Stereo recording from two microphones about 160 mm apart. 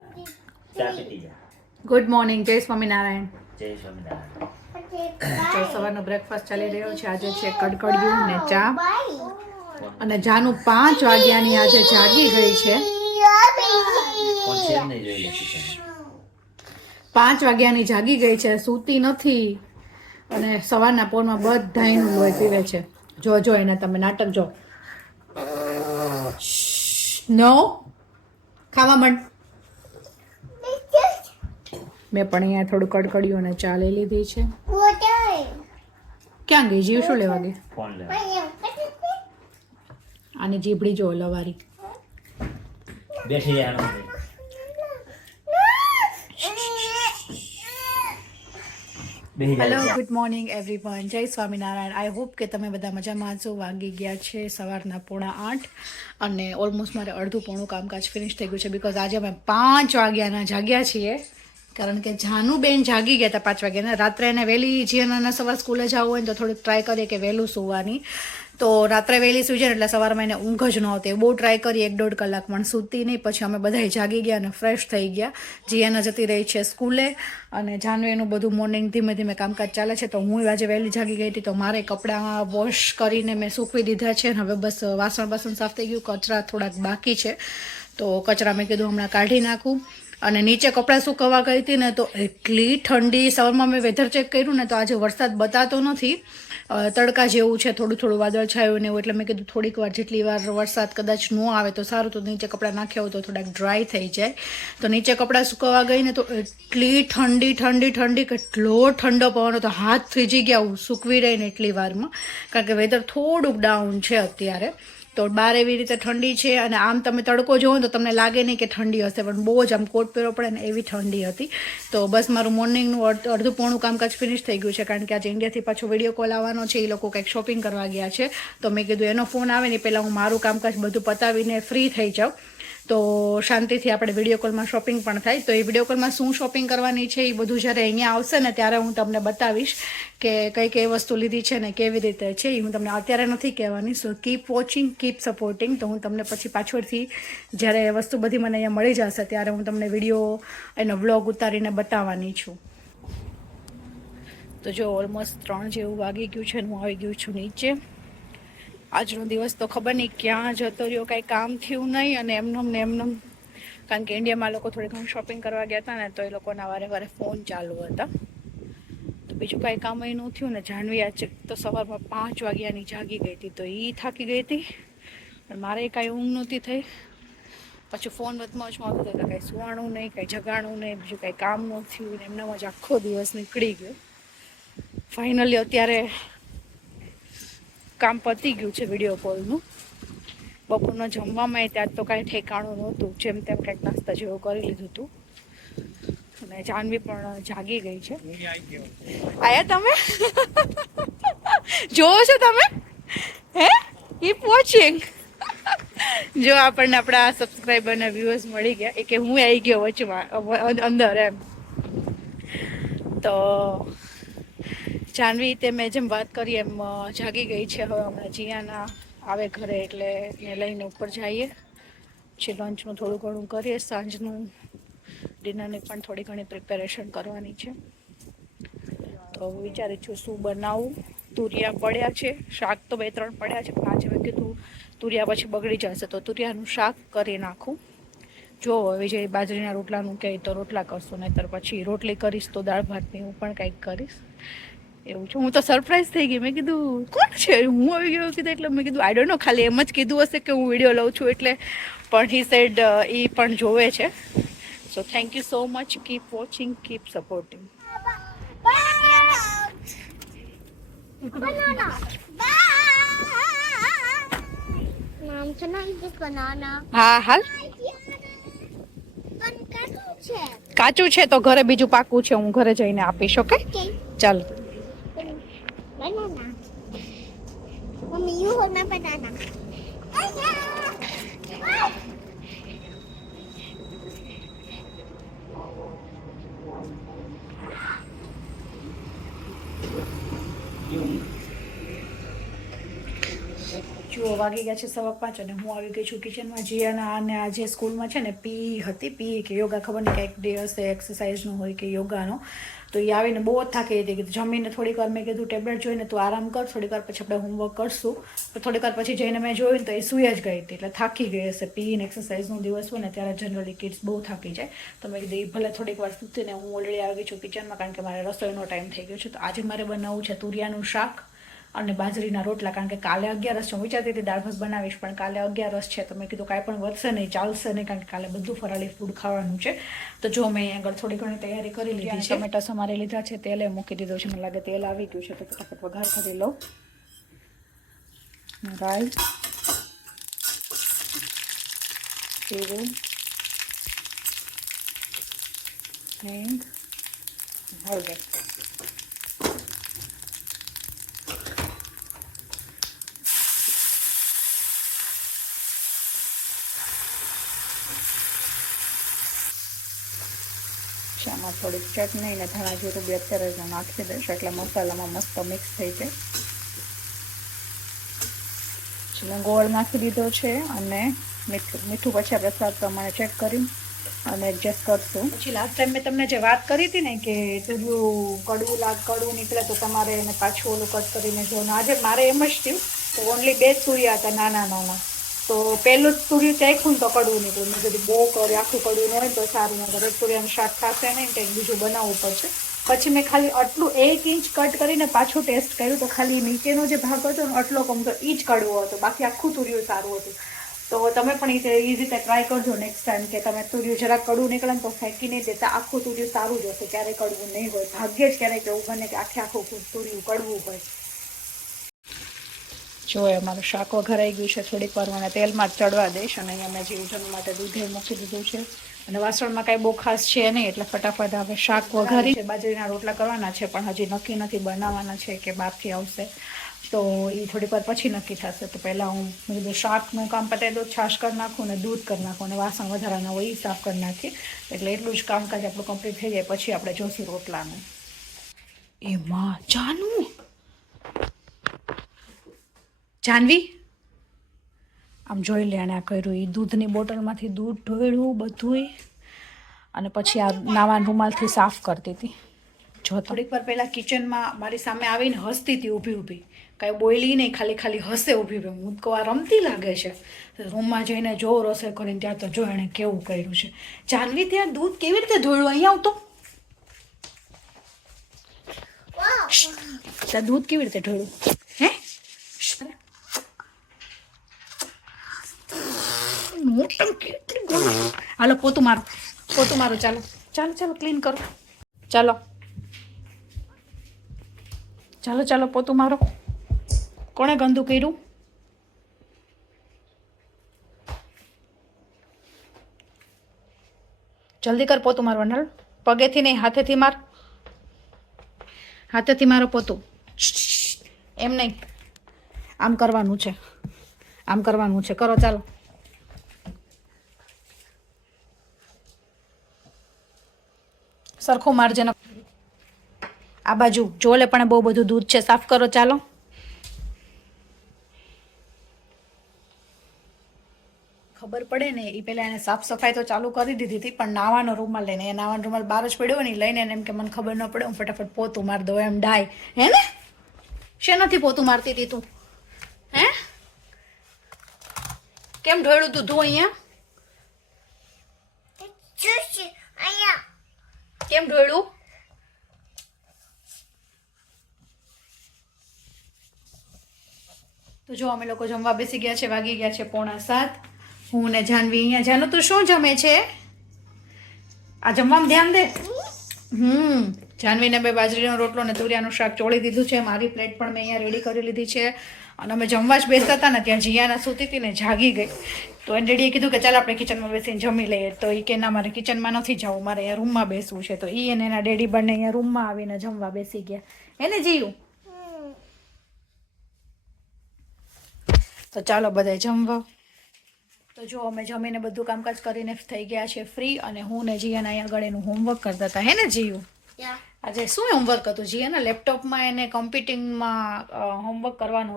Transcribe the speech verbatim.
Good morning, જય સ્વામિનારાયણ. જય સ્વામિનારાયણ. તો સવારનો બ્રેકફાસ્ટ ચાલી રહ્યો છે. આજે છે કડકડિયું ને ચા. અને જાનું પાંચ વાગ્યાની આજે જાગી ગઈ છે. પાંચ વાગ્યાની જાગી ગઈ છે, સૂતી નથી. અને સવારના પોરમાં બધાયનું લોહી પીવે છે. જો જો એને તમે નાટક જો. નો ખાવા માંડ. મેં પણ અહીંયા થોડું કડકડિયું અને ચા લઈ લીધી છે. ક્યાં ગઈ જીવ? શું લેવા ગઈ? ફોન લેવા. આની જીભડી જો લવારી બેઠી જાય. Hello, good morning everyone. જય સ્વામિનારાયણ. આઈ હોપ કે તમે બધા મજામાં છો. વાગી ગયા છે સવારના પોણા આઠ અને ઓલમોસ્ટ મારે અડધું પોણું કામકાજ ફિનિશ થઈ ગયું છે. બિકોઝ આજે અમે પાંચ વાગ્યાના જાગ્યા છીએ. કારણ કે જાનુબેન જાગી ગયા હતા પાંચ વાગ્યાના. રાત્રે એને વહેલી જીયાના સવાર સ્કૂલે જવું હોય ને તો થોડીક ટ્રાય કરીએ કે વહેલું સૂવાની. તો રાત્રે વહેલી સૂઈ જાય એટલે સવારમાં એને ઊંઘ જ ન આવતી. બહુ ટ્રાય કરી, એક દોઢ કલાક પણ સૂતી નહીં. પછી અમે બધા જાગી ગયા અને ફ્રેશ થઈ ગયા. જીયાના જતી રહી છે સ્કૂલે અને જાનુ એનું બધું મોર્નિંગ ધીમે ધીમે કામકાજ ચાલે છે. તો હું આજે વહેલી જાગી ગઈ હતી તો મારે કપડાં વોશ કરીને મેં સૂકવી દીધા છે. હવે બસ વાસણ બાસણ સાફ થઈ ગયું, કચરા થોડાક બાકી છે. તો કચરા મેં કીધું હમણાં કાઢી નાખું. અને નીચે કપડાં સૂકવવા ગઈ હતી ને તો એટલી ઠંડી. સવારમાં મેં વેધર ચેક કર્યું ને તો આજે વરસાદ બતાતો નથી, તડકા જેવું છે, થોડું થોડું વાદળ છાયું ને એવું. એટલે મેં કીધું થોડીક વાર જેટલી વાર વરસાદ કદાચ ન આવે તો સારું, તો નીચે કપડાં નાખ્યા હોય તો થોડાક ડ્રાય થઈ જાય. તો નીચે કપડાં સૂકવવા ગઈ ને તો એટલી ઠંડી ઠંડી ઠંડી કેટલો ઠંડો પવન હતો, હાથ થીજી ગયા હું સૂકવી રહીને એટલી વારમાં. કારણ કે વેધર થોડુંક ડાઉન છે અત્યારે. તો બહાર એવી રીતે ઠંડી છે. અને આમ તમે તડકો જોવો તો તમને લાગે નહીં કે ઠંડી હશે, પણ બહુ જ આમ કોટ પહેરવો પડે ને એવી ઠંડી હતી. તો બસ મારું મોર્નિંગનું અડધું પોણું કામકાજ ફિનિશ થઈ ગયું છે. કારણ કે આજે ઇન્ડિયાથી પાછો વિડીયો કોલ આવવાનો છે. એ લોકો કંઈક શોપિંગ કરવા ગયા છે. તો મેં કીધું એનો ફોન આવે ને પહેલાં હું મારું કામકાજ બધું પતાવીને ફ્રી થઈ જાઉં તો શાંતિથી આપણે વિડીયો કોલમાં શોપિંગ પણ થાય. તો એ વિડીયો કોલમાં શું શોપિંગ કરવાની છે એ બધું જ્યારે અહીંયા આવશે ને ત્યારે હું તમને બતાવીશ કે કઈ કઈ વસ્તુ લીધી છે ને કેવી રીતે છે. એ હું તમને અત્યારે નથી કહેવાની. સો કીપ વોચિંગ, કીપ સપોર્ટિંગ. તો હું તમને પછી પાછળથી જ્યારે એ વસ્તુ બધી મને અહીંયા મળી જશે ત્યારે હું તમને વિડીયો એનો વ્લોગ ઉતારીને બતાવવાની છું. તો જો ઓલમોસ્ટ ત્રણ જેવું વાગી ગયું છે. હું આવી ગયું છું નીચે. આજનો દિવસ તો ખબર નહીં ક્યાં જતો રહ્યો, કાંઈ કામ થયું નહીં. અને એમનેમ ને એમનેમ, કારણ કે ઇન્ડિયામાં લોકો થોડી ઘણું શોપિંગ કરવા ગયા હતા ને તો એ લોકોના વારે વારે ફોન ચાલુ હતા. તો બીજું કાંઈ કામ અહીં ન થયું ને. જાનવી આજે તો સવારમાં પાંચ વાગ્યાની જાગી ગઈ હતી તો એ થાકી ગઈ હતી. મારે કાંઈ ઊંઘ નહોતી થઈ. પાછું ફોન વચમાં વચમાં આવતો એટલે કાંઈ સુવાણું નહીં, કાંઈ જગાણું નહીં, બીજું કાંઈ કામ ન થયું ને એમનામાં જ આખો દિવસ નીકળી ગયો. ફાઇનલી અત્યારે કામ પતી ગયું છે વિડીયો કોલનું. બપોરનો જમવામાં ત્યાં તો કાંઈ ઠેકાણું નહોતું, જેમ તેમ કંઈક નાસ્તા જેવું કરી લીધું હતું. અને જાનવી પણ જાગી ગઈ છે. આયા તમે જોવો છો તમે? હે કીપ વોચિંગ. જો આપણને આપણા સબસ્ક્રાઈબરના વ્યુઅર્સ મળી ગયા એ કે હું આવી ગયો વચમાં અંદર એમ. તો જાનવી તે મેં જેમ વાત કરી એમ જાગી ગઈ છે. હવે હમણાં જીયાના આવે ઘરે એટલે એને લઈને ઉપર જઈએ. પછી લંચનું થોડું ઘણું કરીએ, સાંજનું ડિનરની પણ થોડી ઘણી પ્રિપેરેશન કરવાની છે. તો વિચારી છું શું બનાવું. તુરિયા પડ્યા છે, શાક તો બે ત્રણ પડ્યા છે, પણ આજે મેં કીધું તુરિયા પછી બગડી જશે તો તુરિયાનું શાક કરી નાખું. જો હવે જે બાજરીના રોટલાનું કહે તો રોટલા કરશું, નહીંતર પછી રોટલી કરીશ તો દાળ ભાતની હું પણ કંઈક કરીશ એવું છે. હું તો સરપ્રાઈઝ થઈ ગઈ. મેં કીધું કોણ છે? હું આવી ગયો કીધું એટલે મેં કીધું આઈ ડોન્ટ નો, ખાલી એમ જ કીધું હશે કે હું વિડીયો લઉં છું એટલે. પણ હી સેડ એ પણ જોવે છે. So thank you so much. Keep watching, keep supporting. Banana. Mom, can I eat this banana? હા હાલ. પણ કાચું છે. કાચું છે તો ઘરે બીજું પાકું છે, હું ઘરે જઈને આપીશ. ઓકે ચાલ. Banana. Mommy, you hold my banana. જુઓ વાગી ગયા છે સવા પાંચ અને હું આવી ગઈ છું કિચનમાં. જીયાના અને આજે સ્કૂલમાં છે ને પી હતી, પી કે યોગા ખબર નહીં કંઈક ડે હશે એક્સરસાઇઝનો હોય કે યોગાનો. તો એ આવીને બહુ જ થાકી હતી. કીધું જમીને થોડીક વાર મેં કીધું ટેબ્લેટ જોઈને તું આરામ કર, થોડીક વાર પછી આપણે હોમવર્ક કરશું. તો થોડીક વાર પછી જઈને મેં જોયું તો એ સૂઈ જ ગઈ હતી, એટલે થાકી ગઈ હશે. પી ને એક્સરસાઇઝનો દિવસ હોય ને ત્યારે જનરલી કિડ્સ બહુ થાકી જાય. તો મેં કીધું ભલે થોડીક વાર સૂકતી ને હું ઓલરેડી આવી ગઈ છું કિચનમાં, કારણ કે મારે રસોઈનો ટાઈમ થઈ ગયો છે. તો આજે મારે બનાવવું છે તુરિયાનું શાક અને બાજરીના રોટલા, કારણ કે કાલે અગિયારસ છે. હું વિચારતી હતી દાળ ભાત બનાવીશ, પણ કાલે અગિયારસ છે તો મેં કીધું કાંઈ પણ વધશે નહીં, ચાલશે નહીં, કારણ કે કાલે બધું ફરાળી ફૂડ ખાવાનું છે. તો જો મેં આગળ થોડી ઘણી તૈયારી કરી લીધી છે. ટમેટા સમારી લીધા છે, તેલે મૂકી દીધું છે, મને લાગે તેલ આવી ગયું છે, તો ફટાફટ વઘાર કરી લઉં. રાઈ, જીરું, હિંગ, હળદર. આમાં થોડીક ચટણી ને ધાણા જીરું બી અત્યારે નાખી દઈશ, એટલે મસાલામાં મસ્ત મિક્સ થઈ જાય. મેં ગોળ નાખી દીધો છે અને મીઠું મીઠું પછી આપણે સ્વાદ પ્રમાણે ચેક કરી અને એડજસ્ટ કરશું. પછી લાસ્ટ ટાઈમ મેં તમને જે વાત કરી હતી ને કે તુરિયું કડવું લાગ કડવું નીકળે તો તમારે એને પાછું ઓલું કટ કરીને જોવાનું. આજે મારે એમ જ થયું, તો ઓનલી બે જ તુરિયા હતા નાના નાના, તો પહેલું જ તુરિયું ચાખ્યું તો કડવું નીકળ્યું. મેં કીધું બહુ કરે આખું કડવું ન હોય તો સારું ના, દરેક તુરિયાનું શાક થશે નહીં, કંઈક બીજું બનાવવું પડશે. પછી મેં ખાલી આટલું એક ઇંચ કટ કરીને પાછું ટેસ્ટ કર્યું, તો ખાલી નીચેનો જે ભાગ હતો ને આટલો કમ તો એ જ કડવો હતો, બાકી આખું તુરિયું સારું હતું. તો તમે પણ એ રીતે ટ્રાય કરજો નેક્સ્ટ ટાઈમ, કે તમે તુરિયું જરાક કડવું નીકળે તો ફેંકી નહીં દેતા, આખું તુરિયું સારું જ હશે, ક્યારેય કડવું નહીં હોય. ભાગ્યે જ ક્યારેક એવું બને કે આખે આખું તુરિયું કડવું હોય. જો અમારું શાક વઘરાઈ ગયું છે, થોડીક વાર મને તેલમાં જ ચડવા દઈશ. અને અહીંયા મેં જીવજણ માટે દૂધે મૂકી દીધું છે, અને વાસણમાં કાંઈ બહુ ખાસ છે નહીં, એટલે ફટાફટ હવે શાક વઘારી. બાજરીના રોટલા કરવાના છે, પણ હજી નક્કી નથી બનાવવાના છે કે બહારથી આવશે, તો એ થોડીક વાર પછી નક્કી થશે. તો પહેલાં હું બધું શાકનું કામ પતાવી દઉં, છાશ કરી નાખું ને દૂધ કરી નાખું, અને વાસણ વધારાના હોય એ સાફ કરી નાખીએ, એટલે એટલું જ કામકાજ આપણું કમ્પ્લીટ થઈ જાય. પછી આપણે જોઈશું રોટલાનું. એમાં જાનું જાનવી આમ જોઈ લે, અને આ કર્યું એ દૂધની બોટલમાંથી દૂધ ઢોળ્યું બધું, અને પછી આ નાવા રૂમાલથી સાફ કરતી હતી. જો થોડીક વાર પહેલાં કિચનમાં મારી સામે આવીને હસતી હતી ઊભી ઊભી, કાંઈ બોલી નહીં, ખાલી ખાલી હસે ઊભી ઊભી. હું તો આ રમતી લાગે છે. રૂમમાં જઈને જો રસોઈ કરીને ત્યાં તો જો એણે કેવું કર્યું છે. જાનવી ત્યાં દૂધ કેવી રીતે ઢોળ્યું? અહીંયા આવતો ત્યાં દૂધ કેવી રીતે ઢોળ્યું? હે હાલો પોતું મારો પોતું મારો ચાલો ચાલો ચાલો ક્લીન કરો, ચાલો ચાલો ચાલો પોતું મારો. કોણે ગંદુ કર્યું? જલ્દી કર પોતું મારવા. નળ પગેથી નહીં, હાથેથી માર, હાથેથી મારો પોતું. એમ નહીં, આમ કરવાનું છે, આમ કરવાનું છે. કરો ચાલો. સરખું મારજે. આ બાજુ જોલે પણ બહુ બધું દૂધ છે, સાફ કરો ચાલો. ખબર પડે ને એ પહેલાં એને સાફ સફાઈ તો ચાલુ કરી દીધી હતી, પણ નાવાનો રૂમાલ લઈને, એ નાવાનો રૂમાલ બહાર જ પડ્યો ને લઈને એમ કે મને ખબર ન પડે, હું ફટાફટ પોતું મારી દઉં એમ. ડાય હે ને? શેનાથી પોતું મારતી હતી તું? હે કેમ ઢોળ્યું તું તું અહીંયા? કેમ ઢોળ્યું? તો જો અમે લોકો જમવા બેસી ગયા છે, વાગી ગયા છે પોણા સાત. હું ને જાનવી અહીંયા. જાનું તું શું જમે છે? આ જમવામાં ધ્યાન દે. હમ જાનવીને બે બાજરીનો રોટલો ને તુરિયાનું શાક ચોળી દીધું છે. મારી પ્લેટ પણ મેં અહીંયા રેડી કરી લીધી છે. અને અમે જમવા જ બેસતા હતા ને ત્યાં જીયાના સૂતી હતી ને જાગી ગઈ, તો એને ડેડીએ કીધું કે ચાલ આપણે કિચનમાં બેસીને જમી લઈએ. તો એ કે ના મારે કિચનમાં નથી જવું, મારે અહીંયા રૂમમાં બેસવું છે. તો એ અને એના ડેડી બંને અહીંયા રૂમમાં આવીને જમવા બેસી ગયા. એને જીયું. તો ચાલો બધા જમવા. તો જો અમે જમીને બધું કામકાજ કરીને થઈ ગયા છે ફ્રી, અને હું ને જીયાના અહીંયા આગળ એનું હોમવર્ક કરતા હતા. હે ને જીયું? આજે શું હોમવર્ક હતું જીયાના? લેપટોપમાં એને કમ્પ્યુટિંગમાં હોમવર્ક કરવાનું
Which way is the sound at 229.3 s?
15° right (ahead or behind).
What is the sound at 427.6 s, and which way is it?
Speech, centre (ahead or behind).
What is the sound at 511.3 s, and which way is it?
A woman's voice, 5° right (ahead or behind).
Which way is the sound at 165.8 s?
5° right (ahead or behind).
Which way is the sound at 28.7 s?
50° right (ahead or behind).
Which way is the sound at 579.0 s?
15° right (ahead or behind).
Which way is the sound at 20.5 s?
25° right (ahead or behind).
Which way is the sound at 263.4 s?
5° left (ahead or behind).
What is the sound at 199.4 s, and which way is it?
Speech, centre (ahead or behind).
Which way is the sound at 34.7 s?
35° right (ahead or behind).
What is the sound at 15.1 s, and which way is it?
Speech, 35° right (ahead or behind).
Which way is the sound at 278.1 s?
25° left (ahead or behind).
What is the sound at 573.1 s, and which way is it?
A woman's voice, 10° right (ahead or behind).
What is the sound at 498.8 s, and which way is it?
Writing, centre (ahead or behind).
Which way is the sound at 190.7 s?
10° right (ahead or behind).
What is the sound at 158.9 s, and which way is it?
Speech, centre (ahead or behind).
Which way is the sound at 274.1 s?
15° left (ahead or behind).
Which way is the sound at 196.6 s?
10° right (ahead or behind).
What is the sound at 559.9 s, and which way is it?
A woman's voice, 30° left (ahead or behind).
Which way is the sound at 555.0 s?
20° left (ahead or behind).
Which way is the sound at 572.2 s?
15° right (ahead or behind).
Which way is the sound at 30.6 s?
5° left (ahead or behind).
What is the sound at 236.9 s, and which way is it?
Speech, centre (ahead or behind).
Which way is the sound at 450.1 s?
5° left (ahead or behind).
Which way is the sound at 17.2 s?
30° right (ahead or behind).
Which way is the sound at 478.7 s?
5° left (ahead or behind).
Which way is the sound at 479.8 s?
15° left (ahead or behind).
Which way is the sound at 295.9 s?
10° right (ahead or behind).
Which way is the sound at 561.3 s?
10° left (ahead or behind).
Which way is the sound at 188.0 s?
5° right (ahead or behind).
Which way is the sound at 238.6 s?
Centre (ahead or behind).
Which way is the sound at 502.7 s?
15° right (ahead or behind).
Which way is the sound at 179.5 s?
5° right (ahead or behind).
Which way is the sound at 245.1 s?
10° right (ahead or behind).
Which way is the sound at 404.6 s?
15° right (ahead or behind).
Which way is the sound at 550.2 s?
5° left (ahead or behind).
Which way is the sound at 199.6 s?
15° left (ahead or behind).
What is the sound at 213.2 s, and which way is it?
Speech, 10° right (ahead or behind).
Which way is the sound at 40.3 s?
40° right (ahead or behind).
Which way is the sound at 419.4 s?
Centre (ahead or behind).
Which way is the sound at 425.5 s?
Centre (ahead or behind).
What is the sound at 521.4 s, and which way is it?
Speech, centre (ahead or behind).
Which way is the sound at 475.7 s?
10° right (ahead or behind).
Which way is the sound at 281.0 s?
10° left (ahead or behind).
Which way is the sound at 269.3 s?
55° left (ahead or behind).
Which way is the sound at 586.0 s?
Centre (ahead or behind).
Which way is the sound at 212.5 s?
10° right (ahead or behind).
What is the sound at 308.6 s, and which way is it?
A woman's voice, 5° right (ahead or behind).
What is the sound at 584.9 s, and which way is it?
Speech, 15° left (ahead or behind).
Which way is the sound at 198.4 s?
90° right.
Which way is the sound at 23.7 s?
40° right (ahead or behind).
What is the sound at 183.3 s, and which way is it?
Speech, 5° right (ahead or behind).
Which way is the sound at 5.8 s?
Centre (ahead or behind).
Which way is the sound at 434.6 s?
Centre (ahead or behind).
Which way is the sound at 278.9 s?
50° left (ahead or behind).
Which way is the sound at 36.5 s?
30° right (ahead or behind).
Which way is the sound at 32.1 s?
15° right (ahead or behind).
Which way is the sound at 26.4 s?
45° right (ahead or behind).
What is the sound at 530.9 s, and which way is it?
A woman's voice, 10° left (ahead or behind).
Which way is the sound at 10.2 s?
30° right (ahead or behind).